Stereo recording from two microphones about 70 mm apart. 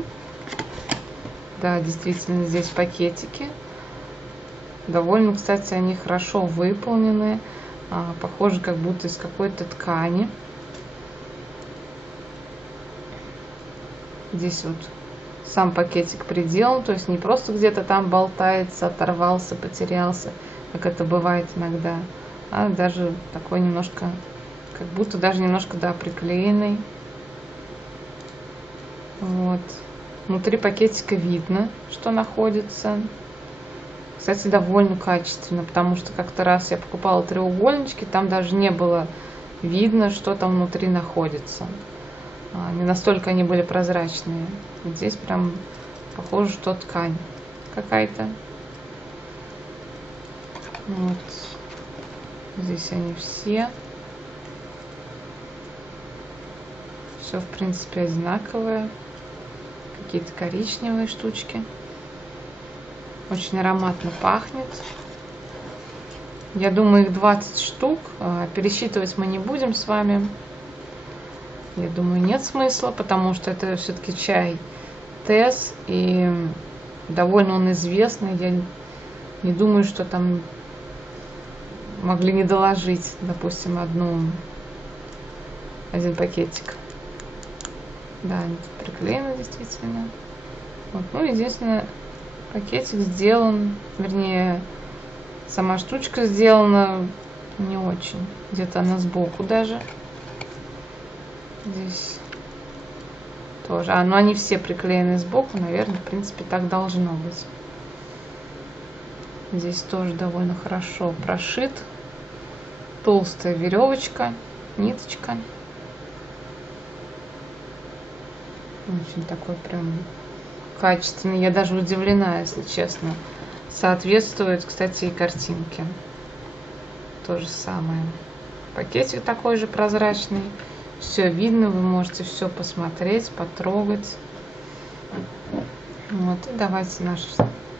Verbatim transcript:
Да, действительно, здесь пакетики. Довольно, кстати, они хорошо выполнены. Похоже, как будто из какой-то ткани. Здесь вот сам пакетик приделан, то есть не просто где-то там болтается, оторвался, потерялся, как это бывает иногда, а даже такой немножко, как будто даже немножко, да, приклеенный. Вот. Внутри пакетика видно, что находится. Кстати, довольно качественно, потому что как-то раз я покупала треугольнички, там даже не было видно, что там внутри находится. Не настолько они были прозрачные. Здесь прям похоже, что ткань какая-то. Вот. Здесь они все. Все, в принципе, одинаковое. Какие-то коричневые штучки. Очень ароматно пахнет. Я думаю, их двадцать штук. Пересчитывать мы не будем с вами. Я думаю, нет смысла, потому что это все-таки чай Тесс, и довольно он известный. Я не думаю, что там могли не доложить, допустим, одну, один пакетик. Да, они тут приклеены действительно. Вот. Ну, единственное, пакетик сделан, вернее, сама штучка сделана не очень. Где-то она сбоку даже. Здесь тоже. А, ну они все приклеены сбоку, наверное, в принципе, так должно быть. Здесь тоже довольно хорошо прошит. Толстая веревочка, ниточка. Очень такой прям качественный. Я даже удивлена, если честно. Соответствует, кстати, и картинке. То же самое. Пакетик такой же прозрачный. Все видно, вы можете все посмотреть, потрогать. Вот, и давайте наш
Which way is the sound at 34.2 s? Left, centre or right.
Right.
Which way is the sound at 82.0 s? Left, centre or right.
Right.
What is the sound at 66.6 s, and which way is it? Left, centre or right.
Speech, right.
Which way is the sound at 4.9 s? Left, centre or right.
Right.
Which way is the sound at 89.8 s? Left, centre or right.
Right.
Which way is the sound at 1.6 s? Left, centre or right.
Centre.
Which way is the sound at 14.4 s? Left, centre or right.
Right.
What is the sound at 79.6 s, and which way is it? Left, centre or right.
Speech, right.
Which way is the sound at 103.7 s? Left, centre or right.
Right.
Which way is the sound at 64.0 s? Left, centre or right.
Centre.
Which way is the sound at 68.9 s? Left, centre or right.
Right.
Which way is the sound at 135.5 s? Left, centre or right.
Centre.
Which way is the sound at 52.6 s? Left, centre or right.
Centre.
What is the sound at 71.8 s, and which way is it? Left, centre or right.
Speech, centre.